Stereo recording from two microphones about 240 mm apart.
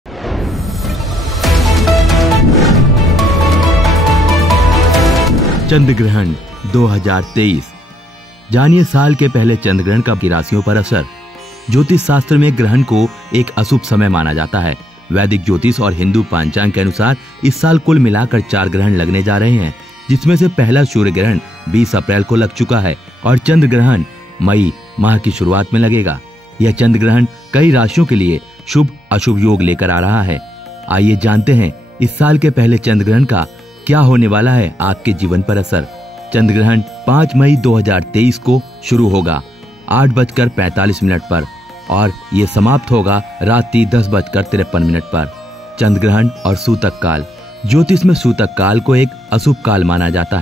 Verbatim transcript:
चंद्र ग्रहण दो हज़ार तेईस। जानिए साल के पहले चंद्र ग्रहण का राशियों पर असर। ज्योतिष शास्त्र में ग्रहण को एक अशुभ समय माना जाता है। वैदिक ज्योतिष और हिंदू पंचांग के अनुसार इस साल कुल मिलाकर चार ग्रहण लगने जा रहे हैं, जिसमें से पहला सूर्य ग्रहण बीस अप्रैल को लग चुका है और चंद्र ग्रहण मई माह की शुरुआत में लगेगा। यह चंद्र ग्रहण कई राशियों के लिए शुभ अशुभ योग लेकर आ रहा है। आइए जानते हैं इस साल के पहले चंद्र ग्रहण का क्या होने वाला है आपके जीवन पर असर। चंद्र ग्रहण पाँच मई दो हज़ार तेईस को शुरू होगा आठ बजकर पैंतालीस मिनट पर और ये समाप्त होगा रात्रि दस बजकर तिरपन मिनट पर। चंद्र ग्रहण और सूतक काल। ज्योतिष में सूतक काल को एक अशुभ काल माना जाता है।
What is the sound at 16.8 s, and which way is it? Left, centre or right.
Speech, centre.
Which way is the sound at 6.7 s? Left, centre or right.
Centre.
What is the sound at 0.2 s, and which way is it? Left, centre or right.
Music, centre.